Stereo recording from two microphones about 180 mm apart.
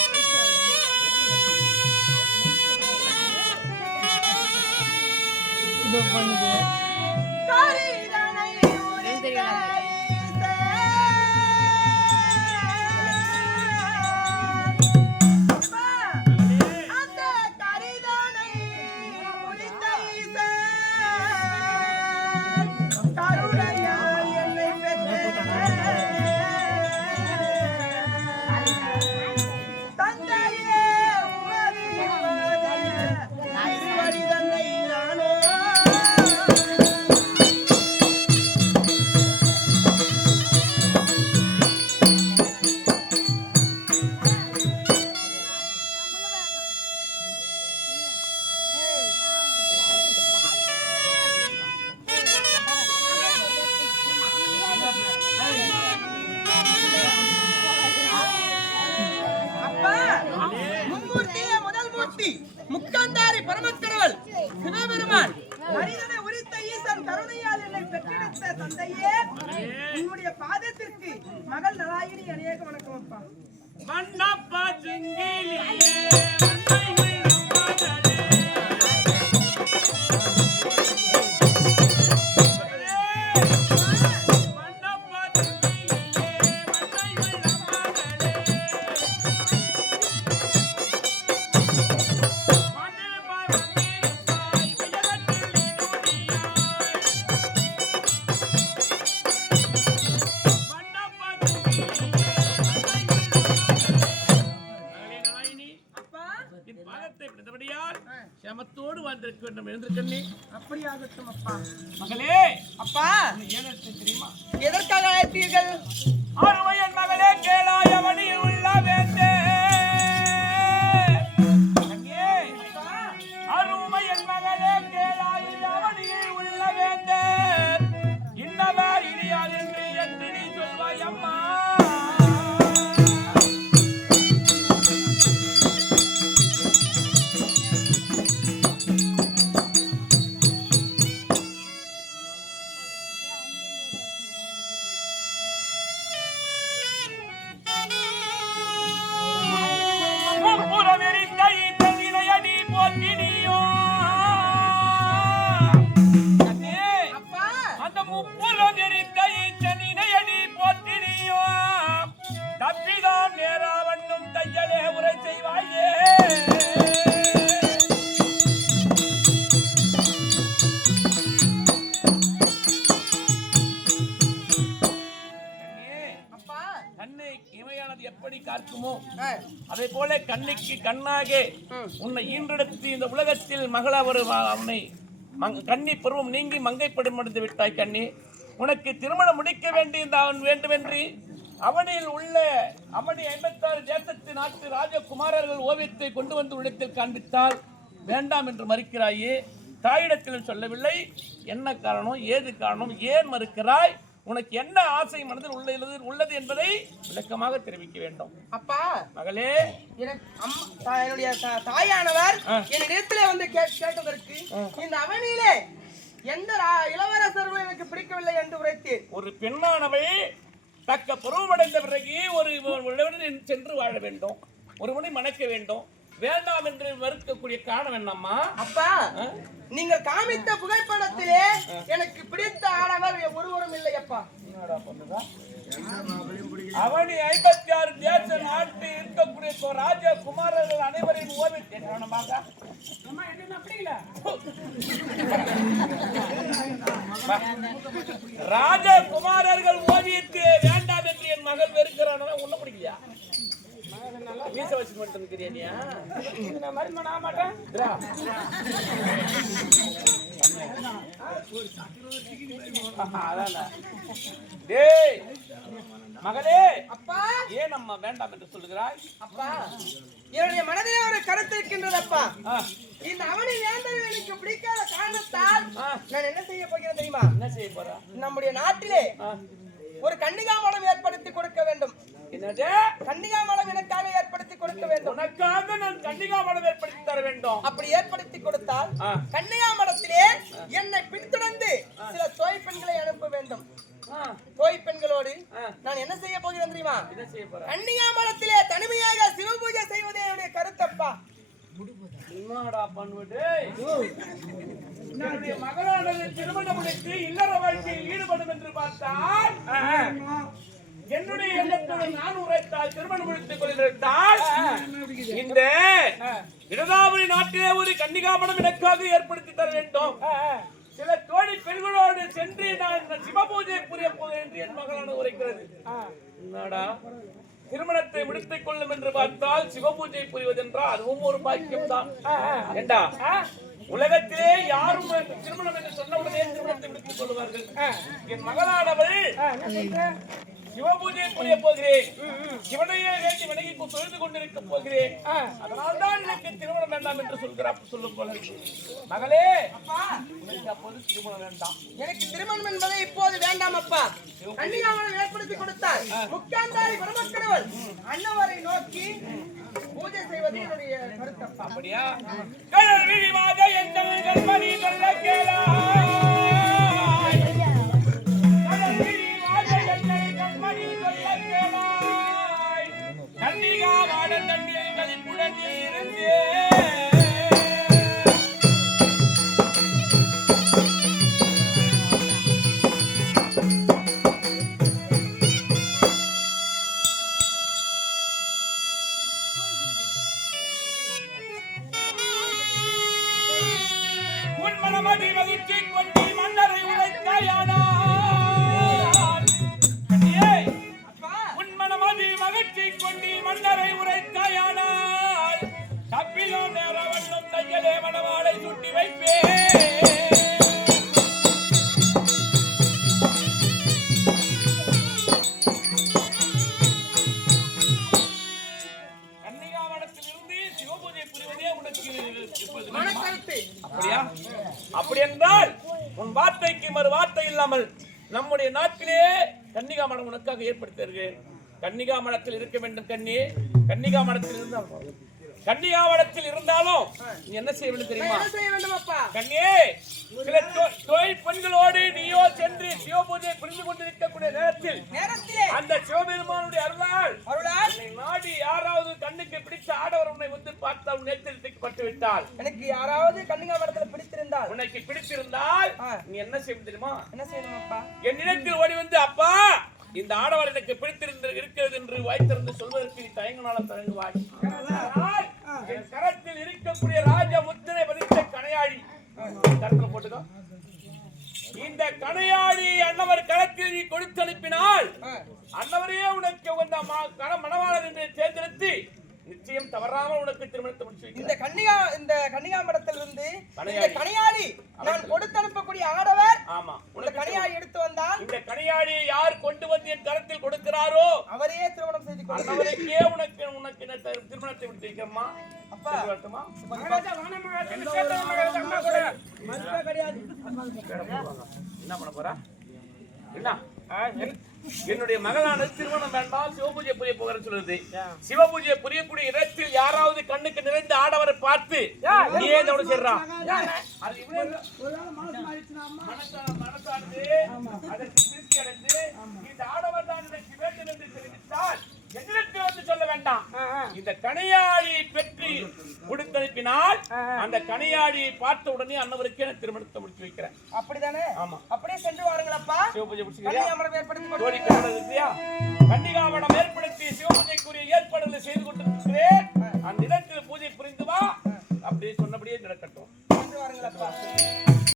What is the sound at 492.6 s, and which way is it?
A man's voice, 35° left (ahead or behind).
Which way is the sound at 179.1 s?
Centre (ahead or behind).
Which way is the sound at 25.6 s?
5° right (ahead or behind).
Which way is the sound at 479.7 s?
5° left (ahead or behind).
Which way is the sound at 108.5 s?
Centre (ahead or behind).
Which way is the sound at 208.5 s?
Centre (ahead or behind).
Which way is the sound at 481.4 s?
10° right (ahead or behind).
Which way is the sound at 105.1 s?
5° left (ahead or behind).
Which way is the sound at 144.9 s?
5° right (ahead or behind).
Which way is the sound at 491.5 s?
10° right (ahead or behind).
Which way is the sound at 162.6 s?
10° right (ahead or behind).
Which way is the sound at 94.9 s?
5° right (ahead or behind).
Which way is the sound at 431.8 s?
10° right (ahead or behind).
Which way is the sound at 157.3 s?
5° left (ahead or behind).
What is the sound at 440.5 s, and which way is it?
A man's voice, 5° right (ahead or behind).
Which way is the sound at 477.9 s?
5° left (ahead or behind).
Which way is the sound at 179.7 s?
10° right (ahead or behind).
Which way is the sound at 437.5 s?
15° right (ahead or behind).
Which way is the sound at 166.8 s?
Centre (ahead or behind).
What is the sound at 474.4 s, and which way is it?
Speech, 5° left (ahead or behind).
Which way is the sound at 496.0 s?
10° right (ahead or behind).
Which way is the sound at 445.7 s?
10° left (ahead or behind).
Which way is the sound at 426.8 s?
10° right (ahead or behind).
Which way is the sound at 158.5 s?
5° right (ahead or behind).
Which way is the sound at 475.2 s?
10° right (ahead or behind).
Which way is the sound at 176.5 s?
Centre (ahead or behind).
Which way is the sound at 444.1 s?
10° left (ahead or behind).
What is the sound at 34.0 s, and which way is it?
Music, 5° right (ahead or behind).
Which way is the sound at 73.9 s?
Centre (ahead or behind).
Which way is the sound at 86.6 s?
10° right (ahead or behind).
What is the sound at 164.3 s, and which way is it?
Music, 10° right (ahead or behind).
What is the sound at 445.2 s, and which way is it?
Speech, 10° right (ahead or behind).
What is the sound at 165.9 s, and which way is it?
Music, 15° right (ahead or behind).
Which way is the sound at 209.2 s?
10° right (ahead or behind).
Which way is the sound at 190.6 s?
15° right (ahead or behind).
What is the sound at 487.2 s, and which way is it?
A man's voice, 10° right (ahead or behind).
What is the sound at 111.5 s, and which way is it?
Music, 5° right (ahead or behind).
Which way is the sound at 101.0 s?
5° left (ahead or behind).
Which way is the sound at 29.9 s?
5° right (ahead or behind).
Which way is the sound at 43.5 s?
10° right (ahead or behind).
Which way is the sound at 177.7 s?
10° right (ahead or behind).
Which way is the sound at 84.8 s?
Centre (ahead or behind).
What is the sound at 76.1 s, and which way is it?
Music, 10° right (ahead or behind).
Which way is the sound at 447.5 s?
10° right (ahead or behind).